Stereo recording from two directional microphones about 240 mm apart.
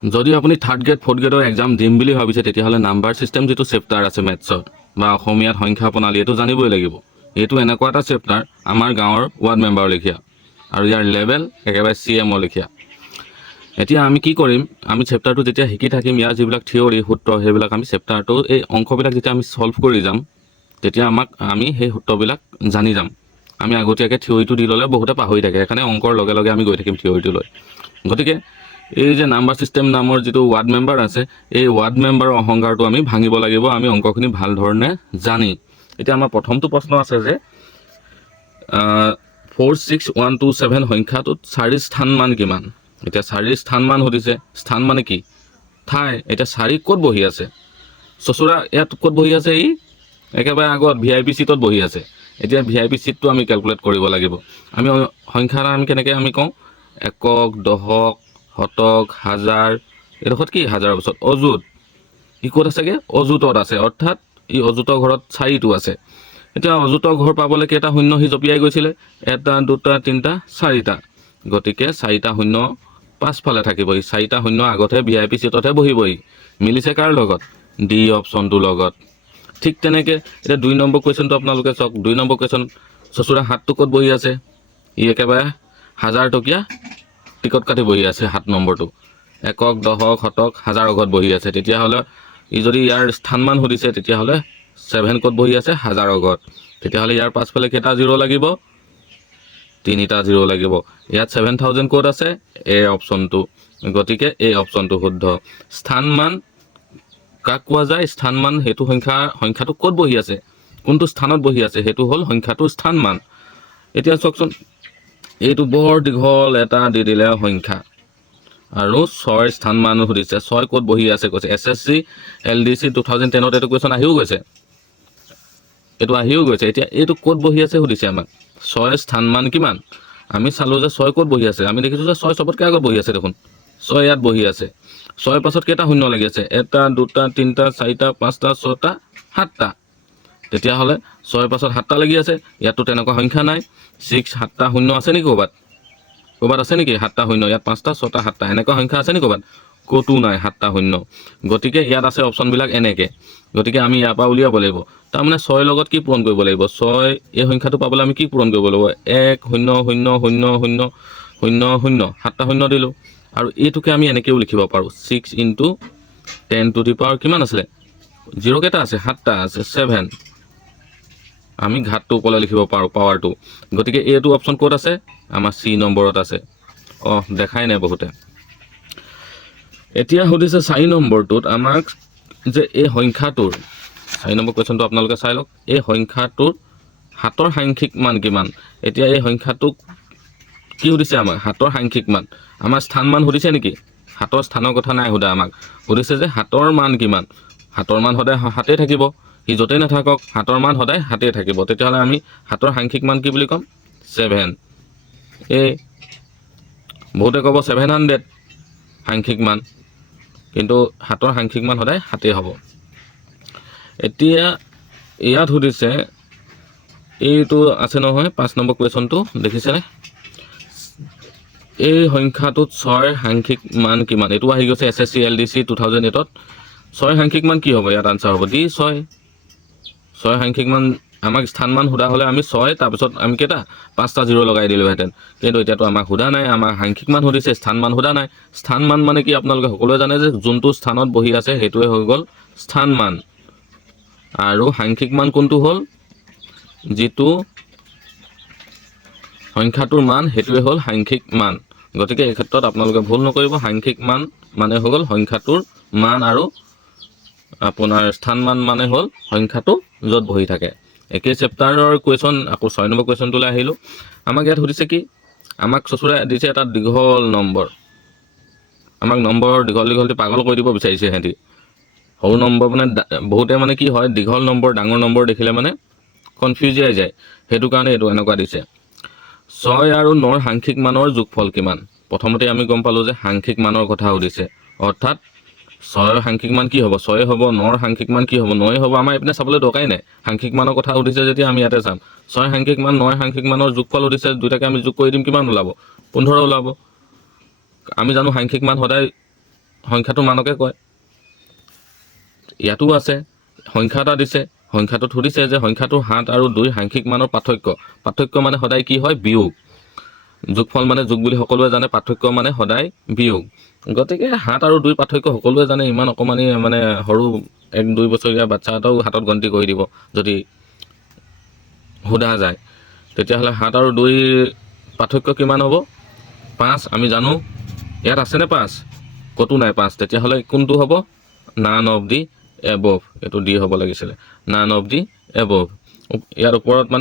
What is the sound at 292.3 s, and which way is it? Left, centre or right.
Speech, left.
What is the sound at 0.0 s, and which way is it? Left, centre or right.
Speech, left.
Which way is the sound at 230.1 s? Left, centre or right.
Left.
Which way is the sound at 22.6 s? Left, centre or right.
Left.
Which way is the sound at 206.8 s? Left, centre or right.
Left.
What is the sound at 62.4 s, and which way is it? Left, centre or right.
Speech, left.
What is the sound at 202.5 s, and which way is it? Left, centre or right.
Speech, left.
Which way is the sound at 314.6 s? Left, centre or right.
Left.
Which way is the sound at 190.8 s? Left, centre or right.
Left.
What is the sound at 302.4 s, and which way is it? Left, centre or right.
Speech, left.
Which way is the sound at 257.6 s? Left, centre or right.
Left.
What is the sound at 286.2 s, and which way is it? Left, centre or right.
Speech, left.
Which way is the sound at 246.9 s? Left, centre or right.
Left.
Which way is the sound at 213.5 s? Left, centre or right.
Left.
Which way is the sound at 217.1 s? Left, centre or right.
Left.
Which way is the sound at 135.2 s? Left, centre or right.
Left.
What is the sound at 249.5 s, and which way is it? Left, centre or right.
Speech, left.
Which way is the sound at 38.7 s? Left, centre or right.
Left.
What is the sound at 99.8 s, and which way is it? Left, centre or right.
Speech, left.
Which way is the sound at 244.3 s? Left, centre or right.
Left.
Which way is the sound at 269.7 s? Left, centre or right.
Left.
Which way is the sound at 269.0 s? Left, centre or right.
Left.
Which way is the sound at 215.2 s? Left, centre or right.
Left.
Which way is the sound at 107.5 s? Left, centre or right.
Left.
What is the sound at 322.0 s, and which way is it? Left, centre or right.
Speech, left.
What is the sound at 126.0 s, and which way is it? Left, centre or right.
A man's voice, left.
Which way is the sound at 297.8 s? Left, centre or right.
Left.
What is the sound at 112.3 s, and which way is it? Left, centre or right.
A man's voice, left.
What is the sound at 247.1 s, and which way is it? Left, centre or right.
Speech, left.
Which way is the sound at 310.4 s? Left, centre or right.
Left.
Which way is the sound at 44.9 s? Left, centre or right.
Left.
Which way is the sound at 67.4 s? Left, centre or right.
Left.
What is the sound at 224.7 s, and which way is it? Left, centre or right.
Speech, left.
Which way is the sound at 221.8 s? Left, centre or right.
Left.